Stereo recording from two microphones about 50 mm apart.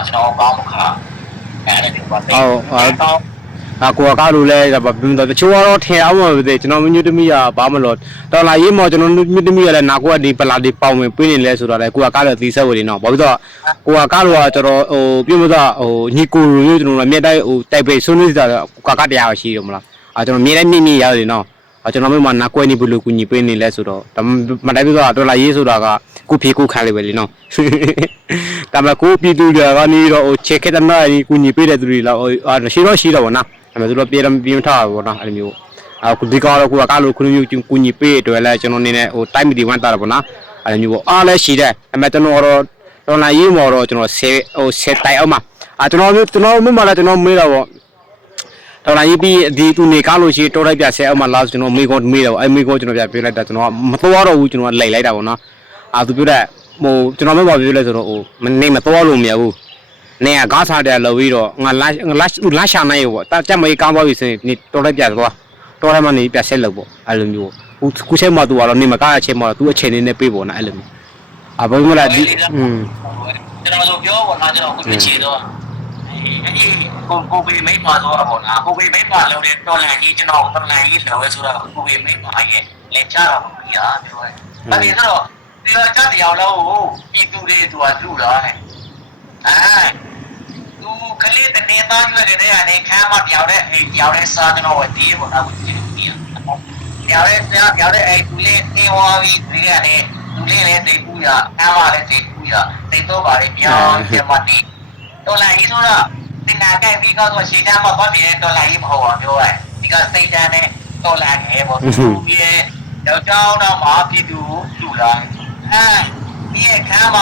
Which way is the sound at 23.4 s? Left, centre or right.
Centre.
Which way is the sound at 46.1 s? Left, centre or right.
Right.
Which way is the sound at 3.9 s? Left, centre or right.
Right.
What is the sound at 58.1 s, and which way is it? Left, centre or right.
Speech, right.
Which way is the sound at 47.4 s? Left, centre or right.
Right.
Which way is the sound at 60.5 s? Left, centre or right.
Right.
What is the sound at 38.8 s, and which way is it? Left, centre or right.
Speech, centre.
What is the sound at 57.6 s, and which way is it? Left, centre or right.
Speech, right.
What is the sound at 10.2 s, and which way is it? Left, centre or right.
Speech, centre.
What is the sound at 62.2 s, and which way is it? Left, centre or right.
Speech, right.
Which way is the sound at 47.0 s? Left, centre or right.
Right.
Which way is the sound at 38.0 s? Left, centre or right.
Centre.